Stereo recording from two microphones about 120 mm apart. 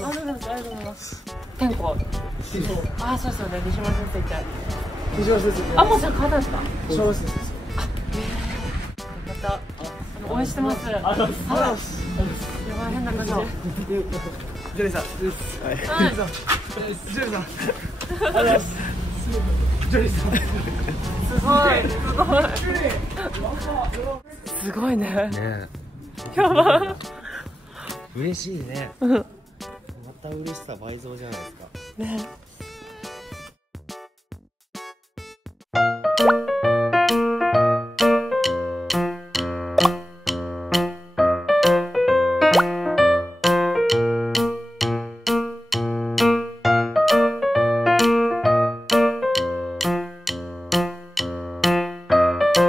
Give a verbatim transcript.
あ、どうも、ありがとうございます。健康。あ、そうですよね、西村先生って。西村先生。あ、もうじゃあ、方ですか。西村先生。あ、また、応援してます。あ、あ、やばい、変な感じ。ジョリーさん。はい。ジョリーさん。ジョリーさん。ありがとうございます。ジョリーさん。すごい。すごいね。ね。やば。嬉しいね。また嬉しさ倍増じゃないですか。ね。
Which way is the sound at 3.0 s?
5° right (ahead or behind).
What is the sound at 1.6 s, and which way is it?
Speech, 5° right (ahead or behind).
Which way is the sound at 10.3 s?
5° right (ahead or behind).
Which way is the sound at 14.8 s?
5° left (ahead or behind).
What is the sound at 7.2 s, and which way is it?
Music, centre (ahead or behind).